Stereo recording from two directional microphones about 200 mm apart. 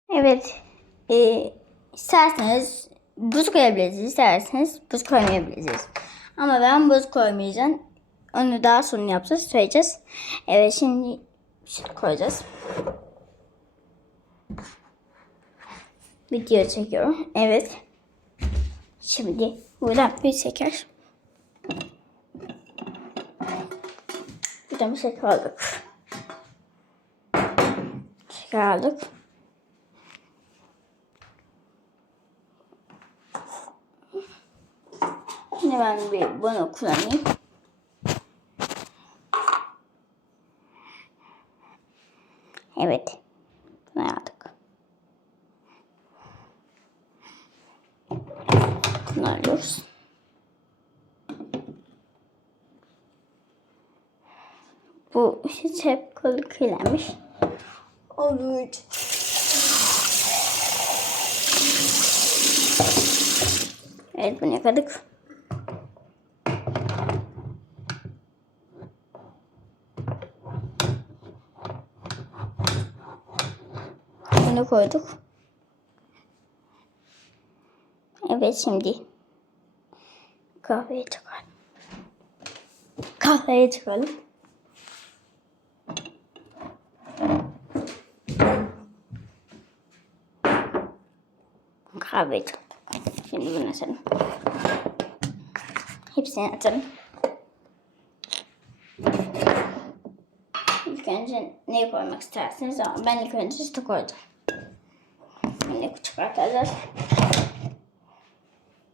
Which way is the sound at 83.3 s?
30° right (ahead or behind).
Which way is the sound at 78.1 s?
15° left (ahead or behind).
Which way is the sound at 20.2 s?
45° right (ahead or behind).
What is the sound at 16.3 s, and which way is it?
A woman's voice, 15° left (ahead or behind).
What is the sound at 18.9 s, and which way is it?
A woman's voice, 10° left (ahead or behind).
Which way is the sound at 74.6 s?
15° right (ahead or behind).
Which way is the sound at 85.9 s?
45° right (ahead or behind).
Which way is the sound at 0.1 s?
10° left (ahead or behind).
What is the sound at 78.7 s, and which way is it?
A woman's voice, 15° left (ahead or behind).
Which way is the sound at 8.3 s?
10° left (ahead or behind).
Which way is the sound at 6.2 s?
20° left (ahead or behind).